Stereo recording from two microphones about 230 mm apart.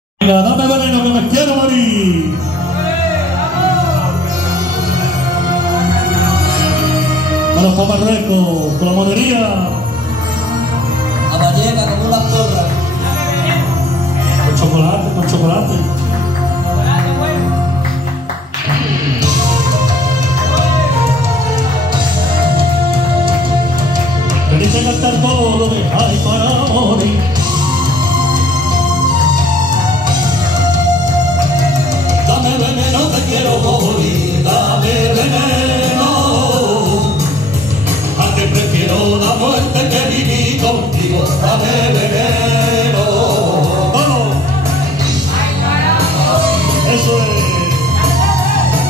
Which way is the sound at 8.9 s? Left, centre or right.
Right.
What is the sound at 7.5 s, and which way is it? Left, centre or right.
Music, centre.